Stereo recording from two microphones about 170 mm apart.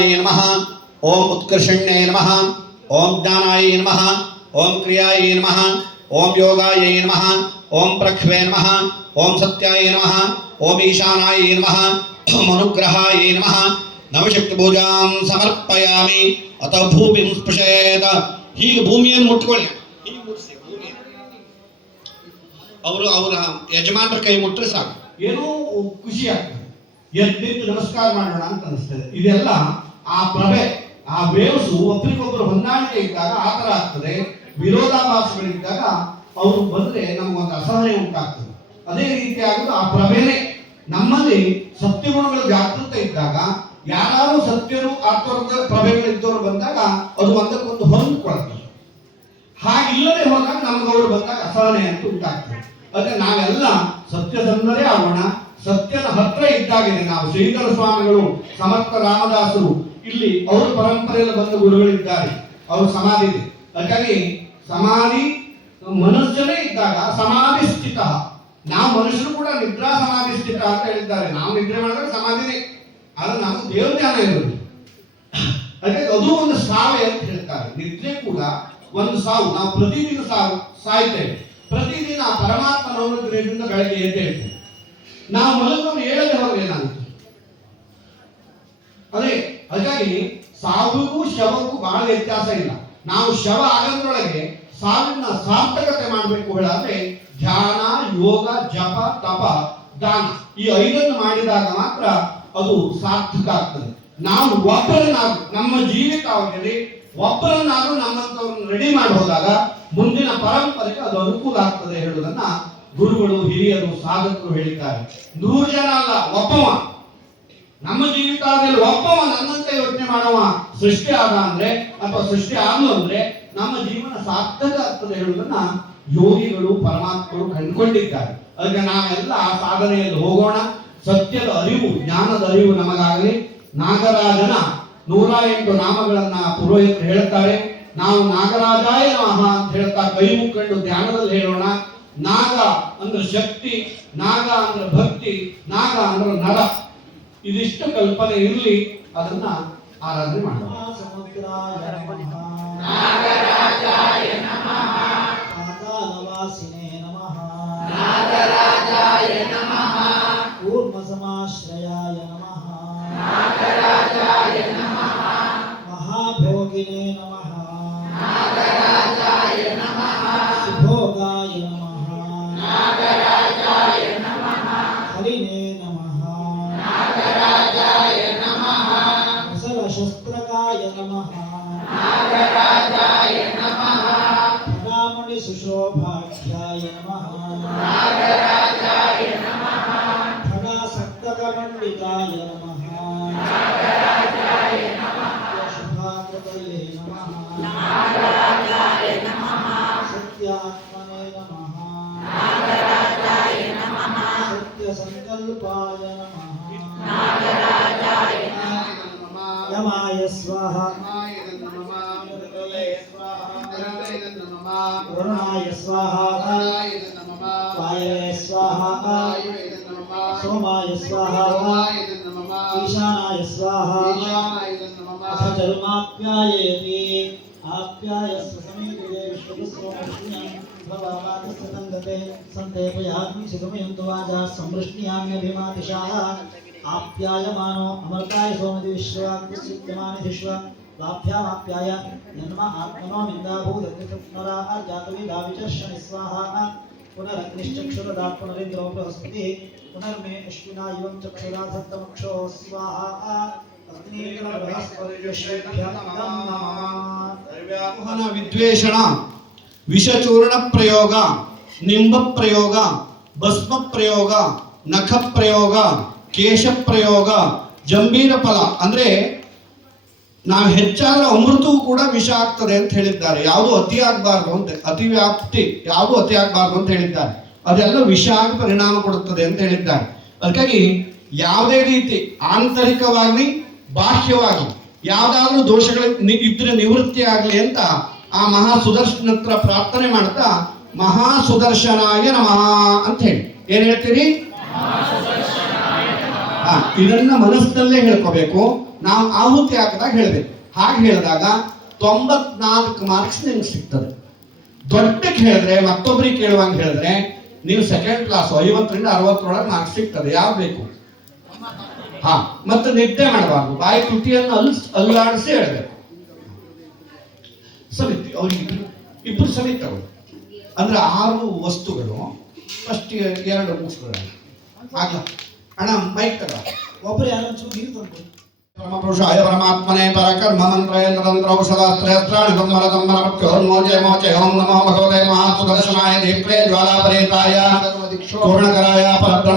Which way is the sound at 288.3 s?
25° right (ahead or behind).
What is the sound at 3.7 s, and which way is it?
Mantra, 25° right (ahead or behind).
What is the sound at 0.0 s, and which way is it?
A man's voice, 10° right (ahead or behind).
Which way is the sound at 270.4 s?
45° right (ahead or behind).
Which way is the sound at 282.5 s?
40° right (ahead or behind).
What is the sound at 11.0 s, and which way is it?
Speech, 55° right (ahead or behind).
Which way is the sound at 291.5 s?
45° right (ahead or behind).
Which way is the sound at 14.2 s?
55° right (ahead or behind).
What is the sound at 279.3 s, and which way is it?
A man's voice, 35° right (ahead or behind).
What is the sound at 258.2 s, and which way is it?
A man's voice, 45° right (ahead or behind).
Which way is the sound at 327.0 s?
50° right (ahead or behind).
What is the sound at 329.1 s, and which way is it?
A man's voice, 45° right (ahead or behind).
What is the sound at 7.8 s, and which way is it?
Speech, 45° right (ahead or behind).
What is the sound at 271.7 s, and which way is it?
A man's voice, 45° right (ahead or behind).